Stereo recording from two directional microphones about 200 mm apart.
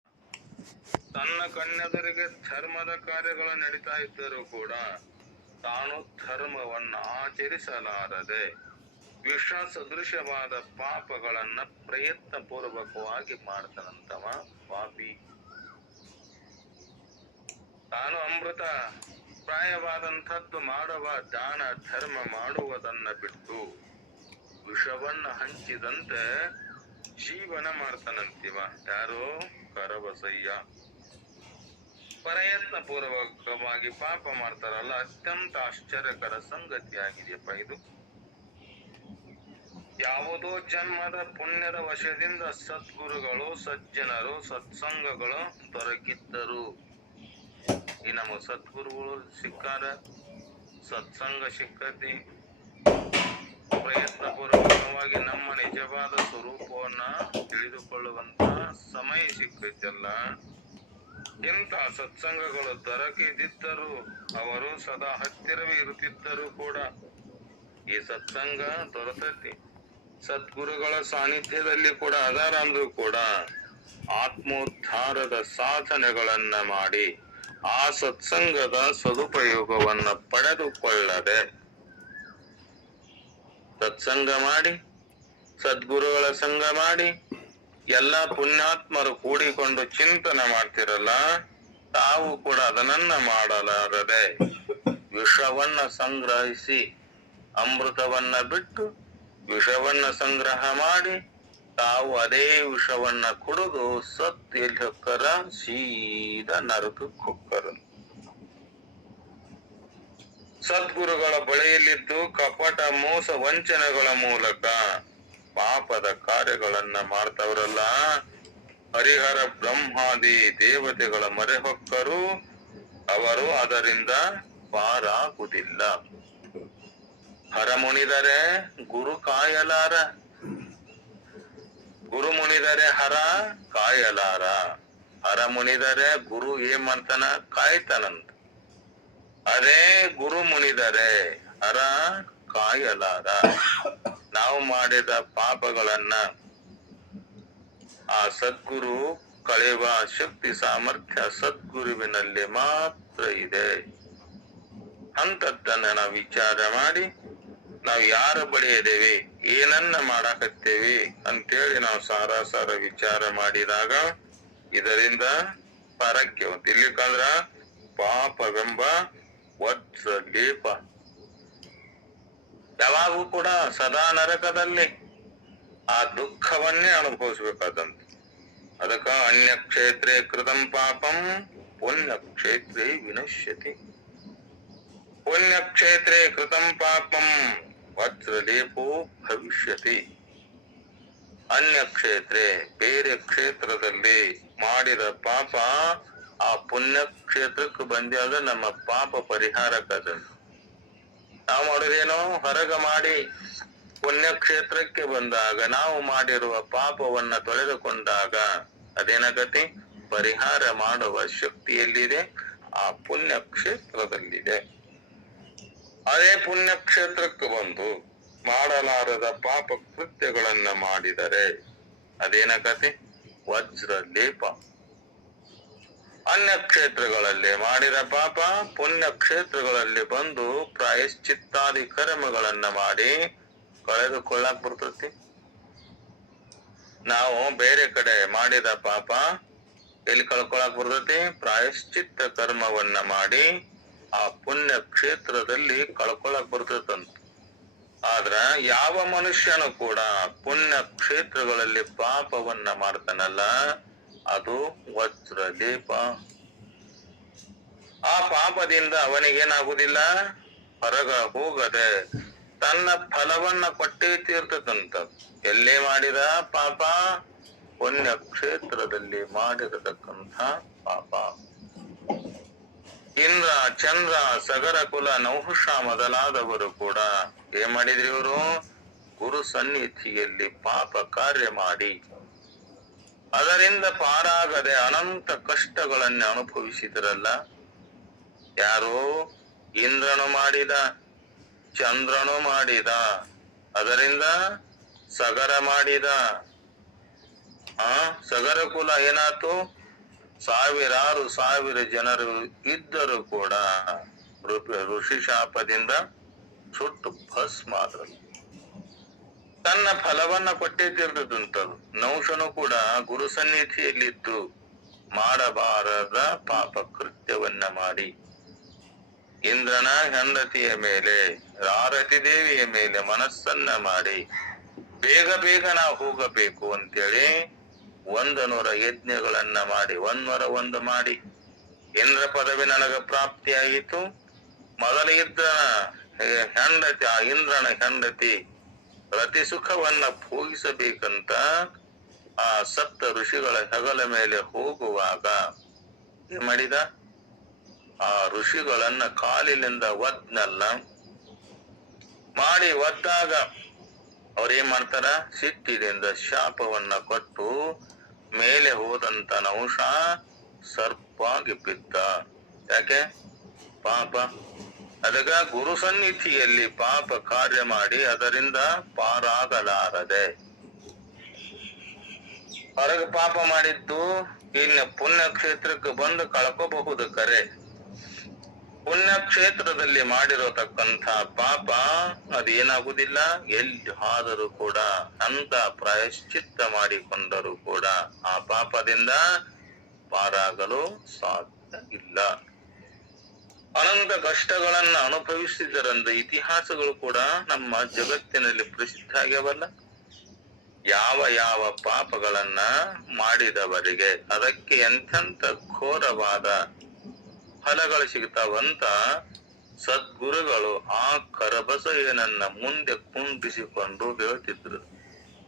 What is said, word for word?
ತನ್ನ ಕಣ್ಣೆದುರಿಗೆ ಧರ್ಮದ ಕಾರ್ಯಗಳು ನಡೀತಾ ಇದ್ದರೂ ಕೂಡ ತಾನು ಧರ್ಮವನ್ನ ಆಚರಿಸಲಾರದೆ ವಿಷ ಸದೃಶವಾದ ಪಾಪಗಳನ್ನ ಪ್ರಯತ್ನ ಪೂರ್ವಕವಾಗಿ ಮಾಡ್ತಾನಂತವ ಪಾಪಿ. ತಾನು ಅಮೃತ ಪ್ರಾಯವಾದಂಥದ್ದು ಮಾಡುವ ದಾನ ಧರ್ಮ ಮಾಡುವುದನ್ನ ಬಿಟ್ಟು ವಿಷವನ್ನ ಹಂಚಿದಂತೆ ಜೀವನ ಮಾಡ್ತಾನಂತಿವ. ಯಾರು? ಕರಬಸಯ್ಯ. ಪ್ರಯತ್ನ ಪೂರ್ವಕವಾಗಿ ಪಾಪ ಮಾಡ್ತಾರಲ್ಲ, ಅತ್ಯಂತ ಆಶ್ಚರ್ಯಕರ ಸಂಗತಿಯಾಗಿದೆಯಪ್ಪ ಇದು. ಯಾವುದೋ ಜನ್ಮದ ಪುಣ್ಯದ ವಶದಿಂದ ಸದ್ಗುರುಗಳು ಸಜ್ಜನರು ಸತ್ಸಂಗಗಳು ದೊರಕಿದ್ದರು. ಈ ನಮ್ಮ ಸದ್ಗುರುಗಳು ಸಿಕ್ಕಾರ, ಸತ್ಸಂಗ ಸಿಕ್ಕತಿ, ಪ್ರಯತ್ನ ಪೂರ್ವಕವಾಗಿ ನಮ್ಮ ನಿಜವಾದ ಸ್ವರೂಪವನ್ನ ತಿಳಿದುಕೊಳ್ಳುವಂತ ಸಮಯ ಸಿಕ್ಕೈತಲ್ಲ. ಇಂಥ ಸತ್ಸಂಗಗಳು ದೊರಕಿದ್ದರು, ಅವರು ಸದಾ ಹತ್ತಿರವೇ ಇರುತ್ತಿದ್ದರು ಕೂಡ ಈ ಸತ್ಸಂಗ ದೊರಕತಿ. ಸದ್ಗುರುಗಳ ಸಾನ್ನಿಧ್ಯದಲ್ಲಿ ಕೂಡ ಅದಾರ ಅಂದ್ರೂ ಕೂಡ ಆತ್ಮೋದ್ಧಾರದ ಸಾಧನೆಗಳನ್ನ ಮಾಡಿ ಆ ಸತ್ಸಂಗದ ಸದುಪಯೋಗವನ್ನ ಪಡೆದುಕೊಳ್ಳದೆ ಸತ್ಸಂಗ ಮಾಡಿ ಸದ್ಗುರುಗಳ ಸಂಘ ಮಾಡಿ ಎಲ್ಲ ಪುಣ್ಯಾತ್ಮರು ಕೂಡಿಕೊಂಡು ಚಿಂತನೆ ಮಾಡ್ತಿರಲ್ಲ, ತಾವು ಕೂಡ ಅದನ್ನ ಮಾಡಲಾರದೆ ವಿಷವನ್ನ ಸಂಗ್ರಹಿಸಿ ಅಮೃತವನ್ನ ಬಿಟ್ಟು ವಿಷವನ್ನ ಸಂಗ್ರಹ ಮಾಡಿ ತಾವು ಅದೇ ವಿಷವನ್ನ ಕುಡಿದು ಸತ್ ಎಲ್ಲಿ ಹೊಕ್ಕರ? ಸೀದಾ ನರಕಕ್ಕೆ ಹೊಕ್ಕರ. ಸದ್ಗುರುಗಳ ಬಳಿಯಲ್ಲಿದ್ದು ಕಪಟ ಮೋಸ ವಂಚನೆಗಳ ಮೂಲಕ ಪಾಪದ ಕಾರ್ಯಗಳನ್ನ ಮಾಡ್ತವ್ರಲ್ಲ, ಹರಿಹರ ಬ್ರಹ್ಮಾದಿ ದೇವತೆಗಳ ಮೊರೆ ಹೊಕ್ಕರು, ಅವರು ಅದರಿಂದ ಪಾರಾಗುವುದಿಲ್ಲ. ಹರ ಮುನಿದರೆ ಗುರು ಕಾಯಲಾರ, ಗುರು ಮುನಿದರೆ ಹರ ಕಾಯಲಾರ. ಹರ ಮುನಿದರೆ ಗುರು ಏನ್ ಮಾಡ್ತಾನ? ಕಾಯ್ತಾನಂತ. ಅದೇ ಗುರು ಮುನಿದರೆ ಹರ ಕಾಯಲಾರ. ನಾವು ಮಾಡಿದ ಪಾಪಗಳನ್ನ ಆ ಸದ್ಗುರು ಕಳೆಯುವ ಶಕ್ತಿ ಸಾಮರ್ಥ್ಯ ಸದ್ಗುರುವಿನಲ್ಲಿ ಮಾತ್ರ ಇದೆ. ಅಂತದ್ದನ್ನ ನಾವು ವಿಚಾರ ಮಾಡಿ ನಾವು ಯಾರ ಬಳಿ ಇದ್ದೇವೆ, ಏನನ್ನ ಮಾಡಾಕತ್ತೇವಿ ಅಂತೇಳಿ ನಾವು ಸಾರ ಸಾರ ವಿಚಾರ ಮಾಡಿದಾಗ ಇದರಿಂದ ಪರಕ್ಕೆ ಇಲ್ಲಿಕಂದ್ರ ಪಾಪವೆಂಬ ವಜ್ರ ಲೇಪ ಯಾವಾಗೂ ಕೂಡ ಸದಾ ನರಕದಲ್ಲಿ ಆ ದುಃಖವನ್ನೇ ಅನುಭವಿಸ್ಬೇಕಾದಂತ. ಅದಕ್ಕ ಅನ್ಯ ಕ್ಷೇತ್ರೇ ಕೃತಂ ಪಾಪಂ ಪುಣ್ಯ ಕ್ಷೇತ್ರೇ ವಿನಶ್ಯತಿ. ಪುಣ್ಯ ಕ್ಷೇತ್ರೇ ಕೃತಂ ಪಾಪಂ ವಜ್ರಲೇಪೋ ಭವಿಷ್ಯತಿ. ಅನ್ಯ ಕ್ಷೇತ್ರೇ ಬೇರೆ ಕ್ಷೇತ್ರದಲ್ಲಿ ಮಾಡಿದ ಪಾಪ ಆ ಪುಣ್ಯ ಕ್ಷೇತ್ರಕ್ಕೆ ಬಂದಾಗ ನಮ್ಮ ಪಾಪ ಪರಿಹಾರಕ್ಕದ. ನಾವು ಮಾಡೋದೇನೋ ಹೊರಗ ಮಾಡಿ ಪುಣ್ಯಕ್ಷೇತ್ರಕ್ಕೆ ಬಂದಾಗ ನಾವು ಮಾಡಿರುವ ಪಾಪವನ್ನ ತೊಳೆದುಕೊಂಡಾಗ ಅದೇನಾಗತಿ? ಪರಿಹಾರ ಮಾಡುವ ಶಕ್ತಿಯಲ್ಲಿದೆ, ಆ ಪುಣ್ಯ ಕ್ಷೇತ್ರದಲ್ಲಿದೆ. ಅದೇ ಪುಣ್ಯಕ್ಷೇತ್ರಕ್ಕೆ ಬಂದು ಮಾಡಲಾರದ ಪಾಪ ಕೃತ್ಯಗಳನ್ನ ಮಾಡಿದರೆ ಅದೇನಾಗತಿ? ವಜ್ರ ಲೇಪ. ಅನ್ಯ ಕ್ಷೇತ್ರಗಳಲ್ಲಿ ಮಾಡಿದ ಪಾಪ ಪುಣ್ಯ ಕ್ಷೇತ್ರಗಳಲ್ಲಿ ಬಂದು ಪ್ರಾಯಶ್ಚಿತ್ತಾದಿ ಕರ್ಮಗಳನ್ನ ಮಾಡಿ ಕಳೆದುಕೊಳ್ಳಾಕ್ ಬರ್ತತಿ. ನಾವು ಬೇರೆ ಕಡೆ ಮಾಡಿದ ಪಾಪ ಎಲ್ಲಿ ಕಳ್ಕೊಳಕ್ ಬರ್ತತಿ? ಪ್ರಾಯಶ್ಚಿತ್ತ ಕರ್ಮವನ್ನ ಮಾಡಿ ಆ ಪುಣ್ಯ ಕ್ಷೇತ್ರದಲ್ಲಿ ಕಳ್ಕೊಳಕ್ ಬರ್ತದಂತ. ಆದ್ರ ಯಾವ ಮನುಷ್ಯನು ಕೂಡ ಪುಣ್ಯ ಕ್ಷೇತ್ರಗಳಲ್ಲಿ ಪಾಪವನ್ನ ಮಾಡ್ತಾನಲ್ಲ, ಅದು ವಜ್ರ ಲೇಪ. ಆ ಪಾಪದಿಂದ ಅವನಿಗೇನಾಗುದಿಲ್ಲ, ಹೊರಗ ಹೋಗದೆ ತನ್ನ ಫಲವನ್ನ ಕೊಟ್ಟೇ ತೀರ್ತದಂತ. ಎಲ್ಲೇ ಮಾಡಿದ ಪಾಪ? ಪುಣ್ಯ ಕ್ಷೇತ್ರದಲ್ಲಿ ಮಾಡಿರತಕ್ಕಂಥ ಪಾಪ. ಇಂದ್ರ, ಚಂದ್ರ, ಸಗರ ಕುಲ, ನಹುಷ ಮೊದಲಾದವರು ಕೂಡ ಏನ್ ಮಾಡಿದ್ರಿ? ಇವರು ಗುರು ಸನ್ನಿಧಿಯಲ್ಲಿ ಪಾಪ ಕಾರ್ಯ ಮಾಡಿ ಅದರಿಂದ ಪಾರಾಗದೆ ಅನಂತ ಕಷ್ಟಗಳನ್ನ ಅನುಭವಿಸಿದ್ರಲ್ಲ. ಯಾರು? ಇಂದ್ರನು ಮಾಡಿದ, ಚಂದ್ರನು ಮಾಡಿದ, ಅದರಿಂದ ಸಗರ ಮಾಡಿದ. ಆ ಸಗರ ಕುಲ ಏನಾಯ್ತು? ಸಾವಿರಾರು ಸಾವಿರ ಜನರು ಇದ್ದರೂ ಕೂಡ ಋಷಿ ಶಾಪದಿಂದ ಸುಟ್ಟು ಭಸ್ಮ ಆದ್ರಲ್ಲ. ತನ್ನ ಫಲವನ್ನ ಕೊಟ್ಟೇ ತೀರ್ತದಂತದು. ನಹುಷನು ಕೂಡ ಗುರು ಸನ್ನಿಧಿಯಲ್ಲಿದ್ದು ಮಾಡಬಾರದ ಪಾಪ ಕೃತ್ಯವನ್ನ ಮಾಡಿ ಇಂದ್ರನ ಹೆಂಡತಿಯ ಮೇಲೆ, ರಾರತಿ ದೇವಿಯ ಮೇಲೆ ಮನಸ್ಸನ್ನ ಮಾಡಿ ಬೇಗ ಬೇಗ ನಾವು ಹೋಗಬೇಕು ಅಂತೇಳಿ ಒಂದು ನೂರ ಯಜ್ಞಗಳನ್ನ ಮಾಡಿ ಒಂದೂರ ಒಂದು ಮಾಡಿ ಇಂದ್ರ ಪದವಿ ನನಗ ಪ್ರಾಪ್ತಿ ಆಯಿತು. ಮೊದಲ ಇಂದ್ರನ ಹೆಂಡತಿ, ಆ ಇಂದ್ರನ ಹೆಂಡತಿ ರತಿ ಸುಖವನ್ನ ಭೋಗಿಸಬೇಕಂತ ಆ ಸಪ್ತ ಋಷಿಗಳ ಹೆಗಲ ಮೇಲೆ ಹೋಗುವಾಗ ಏನ್ ಮಾಡಿದ? ಆ ಋಷಿಗಳನ್ನ ಕಾಲಿನಿಂದ ಒದ್ನಲ್ಲ. ಮಾಡಿ ಒದ್ದಾಗ ಅವ್ರೇನ್ ಮಾಡ್ತಾರ? ಸಿಟ್ಟಿನಿಂದ ಶಾಪವನ್ನ ಕೊಟ್ಟು ಮೇಲೆ ಹೋದಂತ ನಹುಷ ಸರ್ಪಾಗಿ ಬಿದ್ದ. ಯಾಕೆ? ಪಾಪ. ಅದಗ ಗುರು ಸನ್ನಿಧಿಯಲ್ಲಿ ಪಾಪ ಕಾರ್ಯ ಮಾಡಿ ಅದರಿಂದ ಪಾರಾಗಲಾರದೆ ಹೊರಗೆ ಪಾಪ ಮಾಡಿದ್ದು ಇನ್ನು ಪುಣ್ಯ ಕ್ಷೇತ್ರಕ್ಕೆ ಬಂದು ಕಳ್ಕೋಬಹುದು. ಕರೆ ಪುಣ್ಯ ಕ್ಷೇತ್ರದಲ್ಲಿ ಮಾಡಿರತಕ್ಕಂಥ ಪಾಪ ಅದೇನಾಗುದಿಲ್ಲ, ಎಲ್ಲಿ ಆದರೂ ಕೂಡ ಅಂತ ಪ್ರಾಯಶ್ಚಿತ್ತ ಮಾಡಿಕೊಂಡರೂ ಕೂಡ ಆ ಪಾಪದಿಂದ ಪಾರಾಗಲು ಸಾಧ್ಯ ಇಲ್ಲ. ಅನಂತ ಕಷ್ಟಗಳನ್ನ ಅನುಭವಿಸಿದರಂದ ಇತಿಹಾಸಗಳು ಕೂಡ ನಮ್ಮ ಜಗತ್ತಿನಲ್ಲಿ ಪ್ರಸಿದ್ಧ ಆಗ್ಯವಲ್ಲ. ಯಾವ ಯಾವ ಪಾಪಗಳನ್ನ ಮಾಡಿದವರಿಗೆ ಅದಕ್ಕೆ ಎಂತೆಂತ ಘೋರವಾದ ಫಲಗಳು ಸಿಗ್ತಾವಂತ ಸದ್ಗುರುಗಳು ಆ ಕರಬಸಯ್ಯನನ್ನ ಮುಂದೆ ಕುಂಡಿಸಿಕೊಂಡು ಹೇಳ್ತಿದ್ರು.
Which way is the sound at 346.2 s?
25° right (ahead or behind).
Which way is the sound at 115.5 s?
25° right (ahead or behind).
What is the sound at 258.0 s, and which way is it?
A man's voice, 25° right (ahead or behind).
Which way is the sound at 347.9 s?
25° right (ahead or behind).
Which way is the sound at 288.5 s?
25° right (ahead or behind).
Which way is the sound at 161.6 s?
25° right (ahead or behind).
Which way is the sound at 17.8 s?
25° right (ahead or behind).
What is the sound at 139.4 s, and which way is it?
A man's voice, 25° right (ahead or behind).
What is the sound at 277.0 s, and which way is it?
A man's voice, 25° right (ahead or behind).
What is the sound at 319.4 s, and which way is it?
A man's voice, 25° right (ahead or behind).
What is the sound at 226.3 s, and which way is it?
Speech, 25° right (ahead or behind).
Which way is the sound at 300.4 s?
25° right (ahead or behind).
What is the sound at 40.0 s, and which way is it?
Speech, 25° right (ahead or behind).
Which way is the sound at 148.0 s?
25° right (ahead or behind).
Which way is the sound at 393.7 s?
25° right (ahead or behind).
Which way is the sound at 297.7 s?
25° right (ahead or behind).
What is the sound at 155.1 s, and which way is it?
A man's voice, 25° right (ahead or behind).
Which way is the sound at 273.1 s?
25° right (ahead or behind).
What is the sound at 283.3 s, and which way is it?
A man's voice, 25° right (ahead or behind).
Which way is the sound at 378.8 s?
25° right (ahead or behind).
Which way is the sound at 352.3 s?
25° right (ahead or behind).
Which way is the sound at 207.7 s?
25° right (ahead or behind).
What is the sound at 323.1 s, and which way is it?
A man's voice, 25° right (ahead or behind).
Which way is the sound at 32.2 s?
25° right (ahead or behind).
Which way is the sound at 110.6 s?
25° right (ahead or behind).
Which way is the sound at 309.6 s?
25° right (ahead or behind).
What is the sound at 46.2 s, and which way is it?
Speech, 25° right (ahead or behind).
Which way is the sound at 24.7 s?
25° right (ahead or behind).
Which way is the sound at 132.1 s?
25° right (ahead or behind).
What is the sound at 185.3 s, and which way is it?
A man's voice, 25° right (ahead or behind).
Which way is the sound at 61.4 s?
25° right (ahead or behind).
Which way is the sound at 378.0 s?
25° right (ahead or behind).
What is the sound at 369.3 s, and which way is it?
A man's voice, 25° right (ahead or behind).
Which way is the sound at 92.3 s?
25° right (ahead or behind).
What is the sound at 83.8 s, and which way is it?
A man's voice, 25° right (ahead or behind).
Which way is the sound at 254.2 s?
25° right (ahead or behind).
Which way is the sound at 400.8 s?
25° right (ahead or behind).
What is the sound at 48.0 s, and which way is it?
A man's voice, 25° right (ahead or behind).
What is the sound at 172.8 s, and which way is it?
A man's voice, 25° right (ahead or behind).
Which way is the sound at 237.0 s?
25° right (ahead or behind).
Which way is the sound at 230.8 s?
25° right (ahead or behind).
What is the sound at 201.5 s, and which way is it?
A man's voice, 25° right (ahead or behind).